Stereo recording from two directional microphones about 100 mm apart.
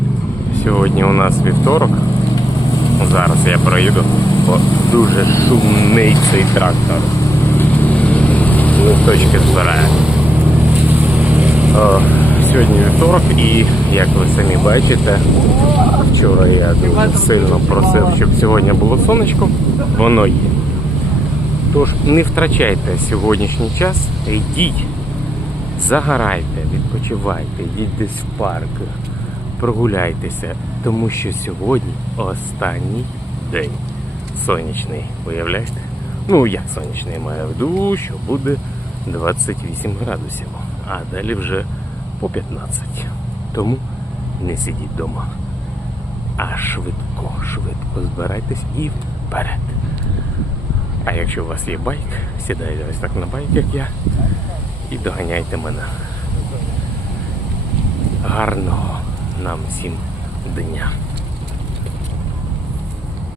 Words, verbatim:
Сьогодні у нас вівторок. Зараз я проїду по дуже шумний цей трактор. Листочки збирає. Сьогодні вівторок і, як ви самі бачите, вчора я дуже сильно просив, щоб сьогодні було сонечко, воно є. Тож не втрачайте сьогоднішній час, йдіть, загорайте, відпочивайте, йдіть десь в парк, прогуляйтеся, тому що сьогодні останній день сонячний, уявляєте? Ну, як сонячний, маю в виду, що буде двадцять вісім градусів, а далі вже по п'ятнадцять. Тому не сидіть вдома, а швидко, швидко збирайтесь і вперед. А якщо у вас є байк, сідайте ось так на байк, як я, і доганяйте мене. Гарного нам всім дня!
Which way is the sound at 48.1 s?
30° left (ahead or behind).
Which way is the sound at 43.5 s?
40° left (ahead or behind).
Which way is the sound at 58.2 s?
15° left (ahead or behind).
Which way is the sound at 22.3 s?
15° left (ahead or behind).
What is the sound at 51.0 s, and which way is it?
Speech, 20° left (ahead or behind).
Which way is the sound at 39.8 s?
20° left (ahead or behind).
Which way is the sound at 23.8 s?
30° left (ahead or behind).